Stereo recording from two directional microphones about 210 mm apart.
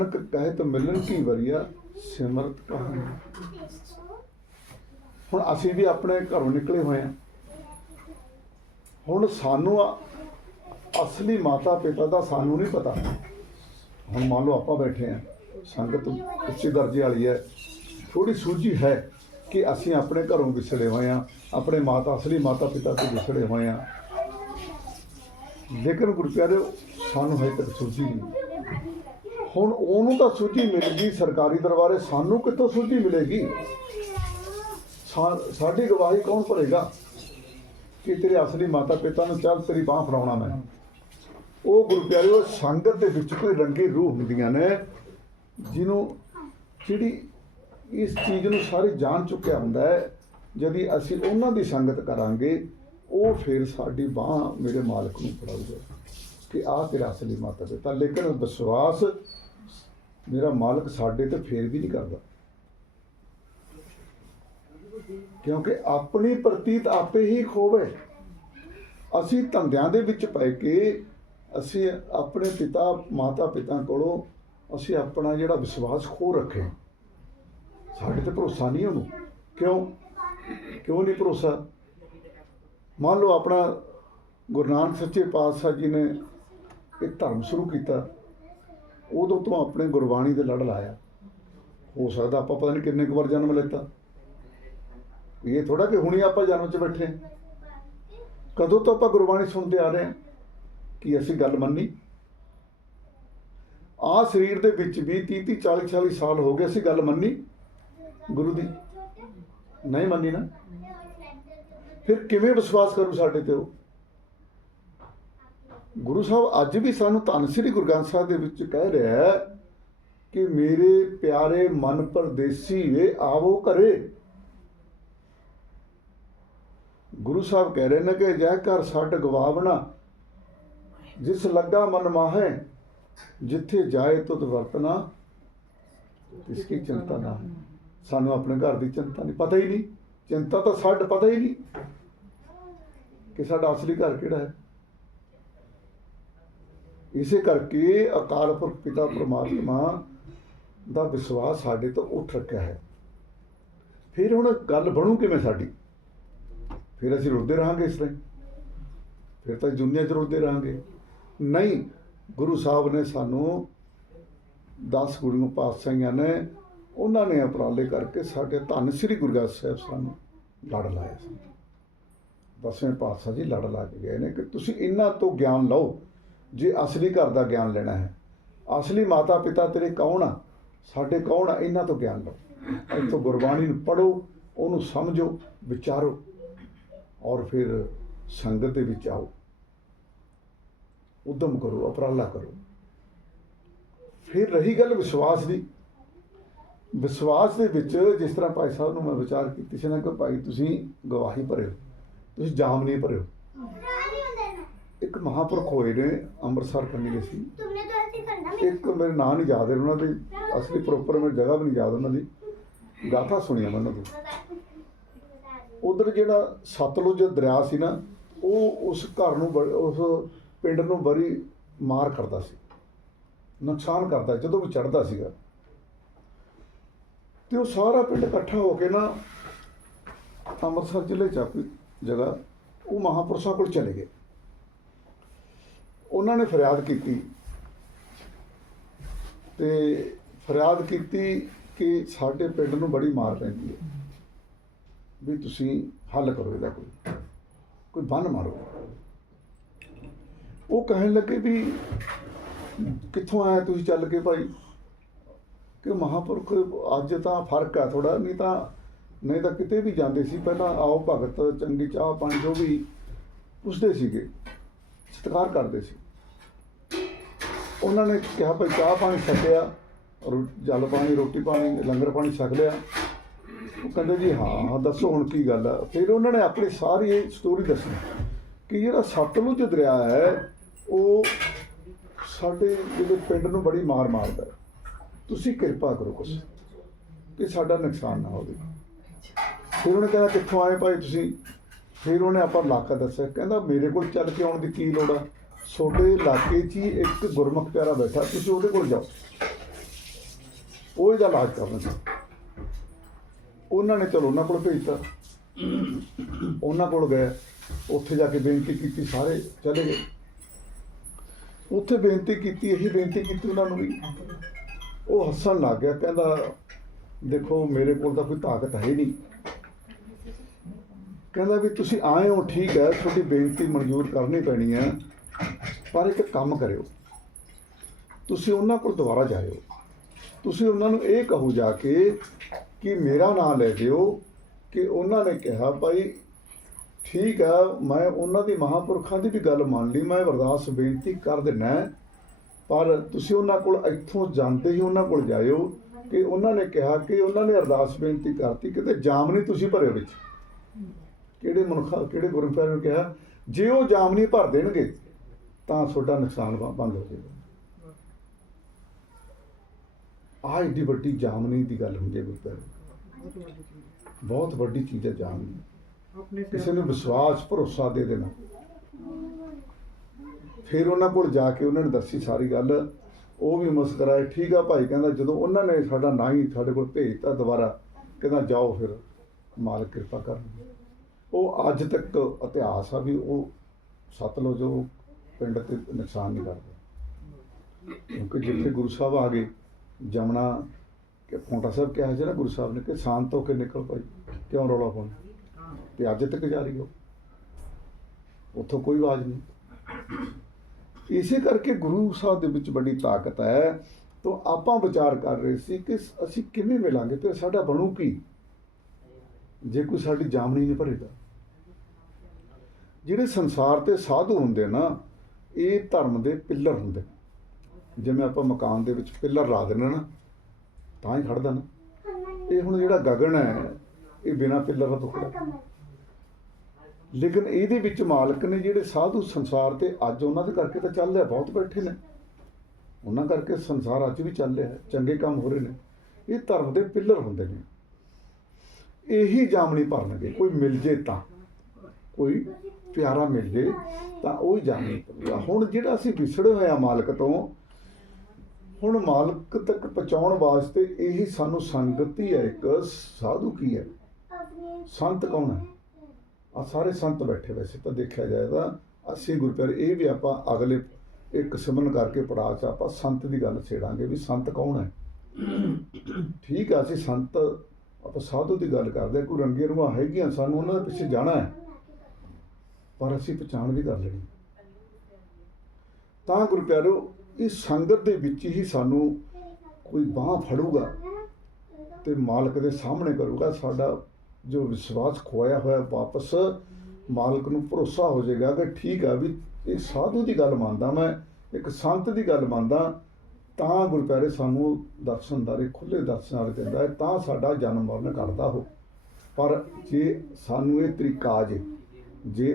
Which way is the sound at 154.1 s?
35° left (ahead or behind).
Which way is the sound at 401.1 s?
35° left (ahead or behind).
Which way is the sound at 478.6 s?
35° left (ahead or behind).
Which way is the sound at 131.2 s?
30° left (ahead or behind).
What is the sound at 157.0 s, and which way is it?
Speech, 35° left (ahead or behind).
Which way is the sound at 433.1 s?
35° left (ahead or behind).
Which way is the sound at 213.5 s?
30° left (ahead or behind).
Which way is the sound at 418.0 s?
30° left (ahead or behind).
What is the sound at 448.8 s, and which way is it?
Speech, 30° left (ahead or behind).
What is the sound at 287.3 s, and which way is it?
Speech, 30° left (ahead or behind).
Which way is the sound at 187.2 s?
35° left (ahead or behind).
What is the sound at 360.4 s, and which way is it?
A man's voice, 35° left (ahead or behind).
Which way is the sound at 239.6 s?
30° left (ahead or behind).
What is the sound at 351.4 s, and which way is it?
Speech, 35° left (ahead or behind).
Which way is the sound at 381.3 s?
35° left (ahead or behind).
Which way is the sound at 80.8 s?
30° left (ahead or behind).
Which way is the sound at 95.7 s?
30° left (ahead or behind).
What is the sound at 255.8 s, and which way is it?
Speech, 30° left (ahead or behind).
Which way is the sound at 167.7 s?
30° left (ahead or behind).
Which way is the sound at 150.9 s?
35° left (ahead or behind).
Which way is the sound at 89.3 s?
30° left (ahead or behind).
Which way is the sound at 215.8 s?
35° left (ahead or behind).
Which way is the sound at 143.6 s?
30° left (ahead or behind).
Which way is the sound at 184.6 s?
30° left (ahead or behind).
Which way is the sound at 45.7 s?
25° left (ahead or behind).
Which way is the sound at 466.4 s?
35° left (ahead or behind).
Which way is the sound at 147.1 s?
30° left (ahead or behind).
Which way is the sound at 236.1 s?
35° left (ahead or behind).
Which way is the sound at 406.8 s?
35° left (ahead or behind).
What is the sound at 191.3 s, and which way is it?
Speech, 35° left (ahead or behind).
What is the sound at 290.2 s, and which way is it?
Speech, 30° left (ahead or behind).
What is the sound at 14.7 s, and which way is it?
Speech, 35° left (ahead or behind).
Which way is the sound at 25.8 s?
35° left (ahead or behind).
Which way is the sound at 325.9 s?
35° left (ahead or behind).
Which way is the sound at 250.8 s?
30° left (ahead or behind).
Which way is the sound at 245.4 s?
30° left (ahead or behind).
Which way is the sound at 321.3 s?
35° left (ahead or behind).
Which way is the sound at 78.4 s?
30° left (ahead or behind).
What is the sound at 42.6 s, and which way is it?
Speech, 30° left (ahead or behind).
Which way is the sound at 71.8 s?
30° left (ahead or behind).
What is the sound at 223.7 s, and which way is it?
Speech, 35° left (ahead or behind).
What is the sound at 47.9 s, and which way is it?
Speech, 30° left (ahead or behind).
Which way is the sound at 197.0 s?
30° left (ahead or behind).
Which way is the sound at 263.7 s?
30° left (ahead or behind).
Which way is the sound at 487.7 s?
35° left (ahead or behind).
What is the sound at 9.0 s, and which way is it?
Speech, 30° left (ahead or behind).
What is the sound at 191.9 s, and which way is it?
Speech, 35° left (ahead or behind).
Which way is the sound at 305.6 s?
20° left (ahead or behind).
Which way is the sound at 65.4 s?
30° left (ahead or behind).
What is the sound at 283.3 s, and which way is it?
Speech, 35° left (ahead or behind).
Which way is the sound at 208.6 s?
35° left (ahead or behind).